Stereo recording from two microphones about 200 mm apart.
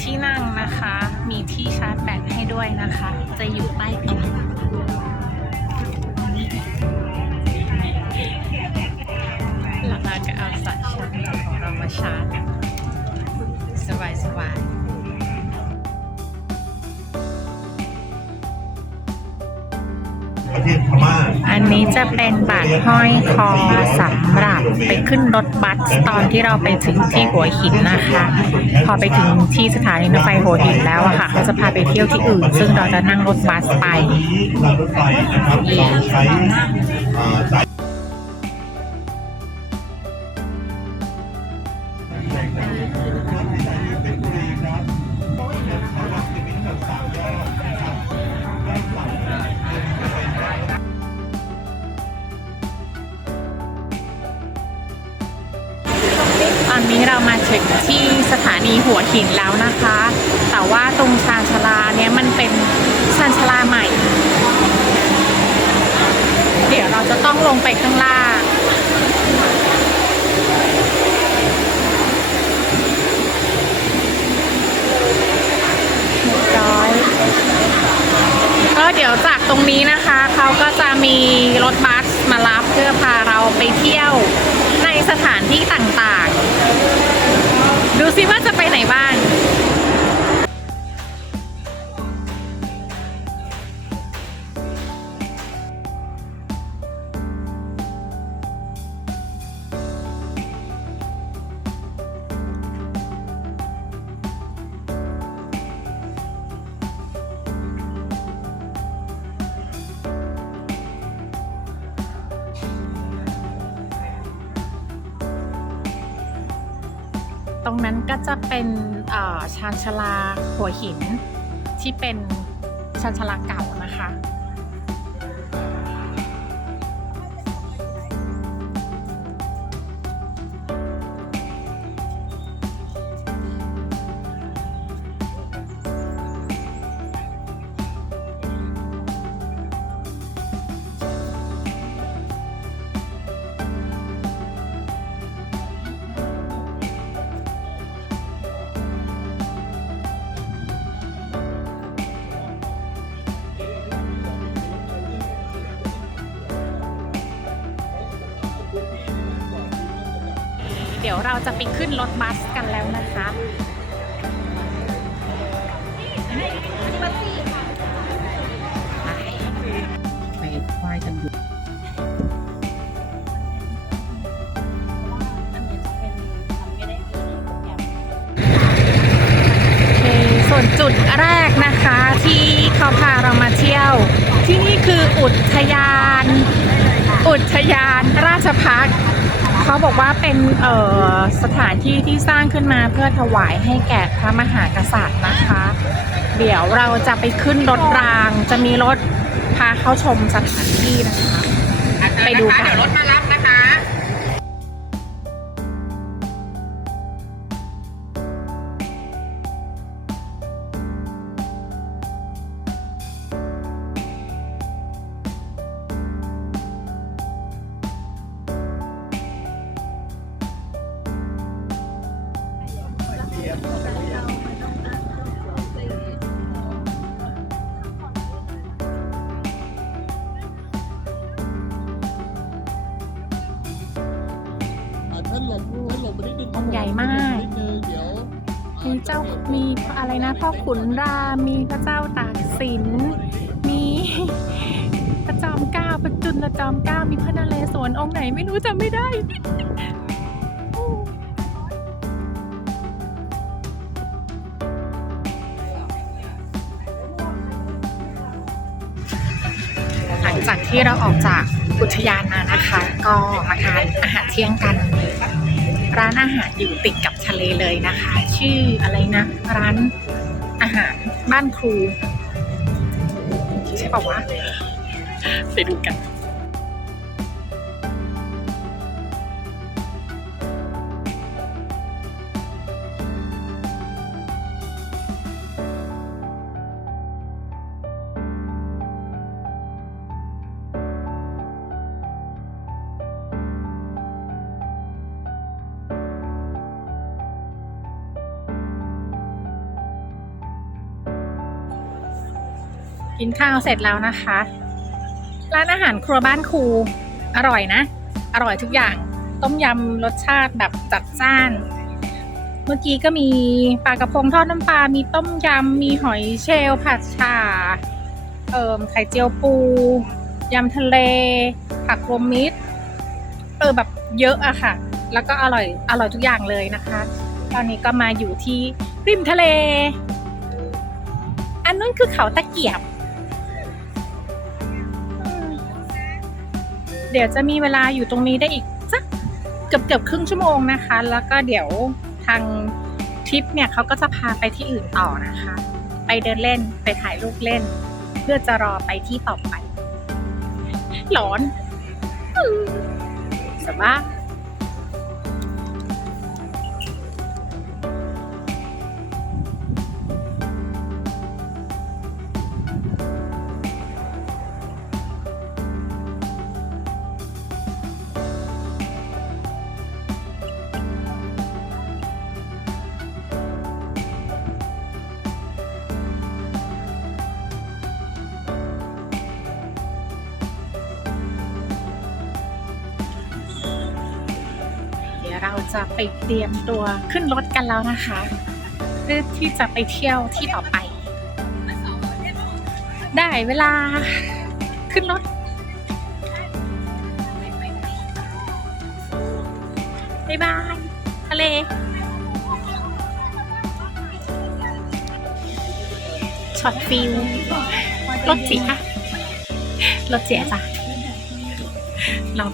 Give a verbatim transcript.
ที่นั่งนะคะมีที่ชาร์จแบตให้ด้วยนะคะจะอยู่ใต้โต๊ะเราก็เอาสายชาร์จของเรามาชาร์จสบายสบายอันนี้จะเป็นบัตรห้อยคอสำหรับไปขึ้นรถบัสตอนที่เราไปถึงที่หัวหินนะคะพอไปถึงที่สถานีรถไฟหัวหินแล้วอะค่ะเขาจะพาไปเที่ยวที่อื่นซึ่งเราจะนั่งรถบัสไปรถไฟนะครับเราใช้ตอนนี้เรามาถึงที่สถานีหัวหินแล้วนะคะแต่ว่าตรงชานชาลาเนี้ยมันเป็นชานชาลาใหม่เดี๋ยวเราจะต้องลงไปข้างล่างร้อยก็เดี๋ยวจากตรงนี้นะคะเขาก็จะมีรถบัสมารับเพื่อพาเราไปเที่ยวในสถานที่ต่างๆดูซิว่าจะไปไหนบ้างตรงนั้นก็จะเป็นชานชาลาหัวหินที่เป็นชานชาลาเก่านะคะเดี๋ยวเราจะไปขึ้นรถบัสกันแล้วนะคะไปควายกันอยู่ส่วนจุดแรกนะคะที่เขาพาเรามาเที่ยวที่นี่คืออุทยานอุทยานราชภัฏเขาบอกว่าเป็นเอ่อสถานที่ที่สร้างขึ้นมาเพื่อถวายให้แก่พระมหากษัตริย์นะคะเดี๋ยวเราจะไปขึ้นรถรางจะมีรถพาเข้าชมสถานที่นะคะไปดูกันเดี๋ยวรถมารับนะคะ องค์ใหญ่มากมีเจ้ามีอะไรนะพ่อขุนรามมีพระเจ้าตากสินมีพระจอมเกล้าพระจุลจอมเกล้ามีพระนเรศวรองค์ไหนไม่รู้จำไม่ได้หลังจากที่เราออกจากอุทยานมานะคะก็มาทานอาหารเที่ยงกันร้านอาหารอยู่ติดกับทะเลเลยนะคะชื่ออะไรนะร้านอาหารบ้านครูใช่ป่าววะไปดูกันกินข้าวเสร็จแล้วนะคะร้านอาหารครัวบ้านครูอร่อยนะอร่อยทุกอย่างต้มยำรสชาติแบบจัดจ้านเมื่อกี้ก็มีปลากระพงทอดน้ำปลามีต้มยำมีหอยเชลล์ผัดฉ่าเอ่อไข่เจียวปูยำทะเลผักรวมมิตรเออแบบเยอะอะค่ะแล้วก็อร่อยอร่อยทุกอย่างเลยนะคะตอนนี้ก็มาอยู่ที่ริมทะเลอันนู้นคือเขาตะเกียบเดี๋ยวจะมีเวลาอยู่ตรงนี้ได้อีกสักเกือบเกือบครึ่งชั่วโมงนะคะแล้วก็เดี๋ยวทางทริปเนี่ยเขาก็จะพาไปที่อื่นต่อนะคะไปเดินเล่นไปถ่ายรูปเล่นเพื่อจะรอไปที่ต่อไปร้อนสบายเราจะไปเตรียมตัวขึ้นรถกันแล้วนะคะเพื่อที่จะไปเที่ยวที่ต่อไปได้เวลาขึ้นรถบ๊ายบายทะเลช็อตฟิลรถเสียรถเสียจ้ะ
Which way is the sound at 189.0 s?
55° left (ahead or behind).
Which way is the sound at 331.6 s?
5° left (ahead or behind).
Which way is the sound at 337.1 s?
Centre (ahead or behind).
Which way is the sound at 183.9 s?
55° left (ahead or behind).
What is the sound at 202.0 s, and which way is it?
Vehicle, 55° right (ahead or behind).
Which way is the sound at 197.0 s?
Centre (ahead or behind).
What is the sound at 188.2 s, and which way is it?
Vehicle, centre (ahead or behind).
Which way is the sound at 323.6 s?
Centre (ahead or behind).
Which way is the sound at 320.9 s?
Centre (ahead or behind).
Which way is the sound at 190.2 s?
5° right (ahead or behind).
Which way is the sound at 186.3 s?
55° left (ahead or behind).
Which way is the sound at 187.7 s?
Centre (ahead or behind).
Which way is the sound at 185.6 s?
5° right (ahead or behind).